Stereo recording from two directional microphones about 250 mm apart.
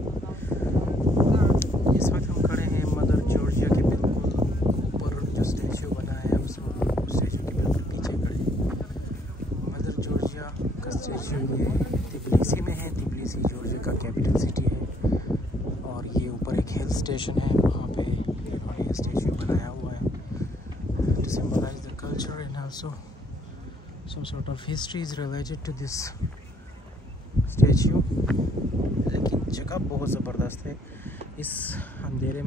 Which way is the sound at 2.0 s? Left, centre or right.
Centre.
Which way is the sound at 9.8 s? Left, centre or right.
Centre.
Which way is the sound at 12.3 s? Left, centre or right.
Centre.